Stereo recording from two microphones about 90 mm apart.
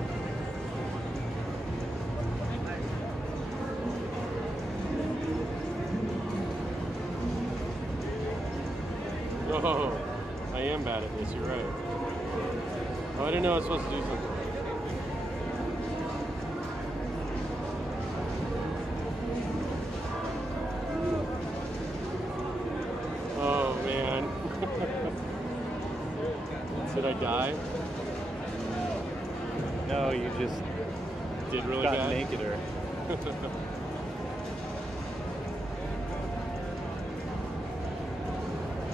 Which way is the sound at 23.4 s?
20° right (ahead or behind).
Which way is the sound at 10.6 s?
20° right (ahead or behind).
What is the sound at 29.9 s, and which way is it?
Speech, 5° left (ahead or behind).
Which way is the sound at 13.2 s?
20° right (ahead or behind).